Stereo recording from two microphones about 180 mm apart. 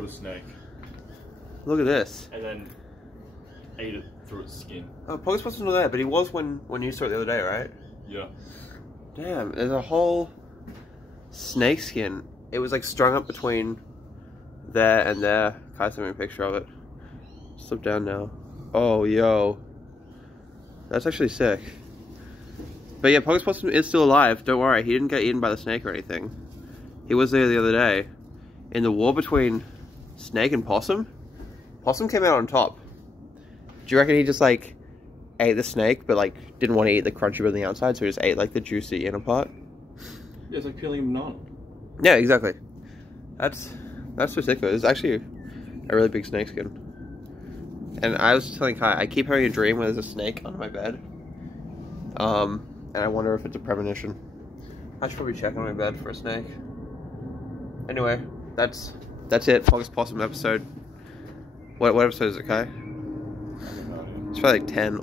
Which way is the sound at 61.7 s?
Centre (ahead or behind).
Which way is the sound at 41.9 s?
Centre (ahead or behind).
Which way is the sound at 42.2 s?
15° right (ahead or behind).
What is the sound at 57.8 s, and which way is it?
Speech, 15° left (ahead or behind).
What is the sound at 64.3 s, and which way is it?
Speech, centre (ahead or behind).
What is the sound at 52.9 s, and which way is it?
Speech, 20° left (ahead or behind).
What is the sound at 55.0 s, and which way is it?
Speech, 40° left (ahead or behind).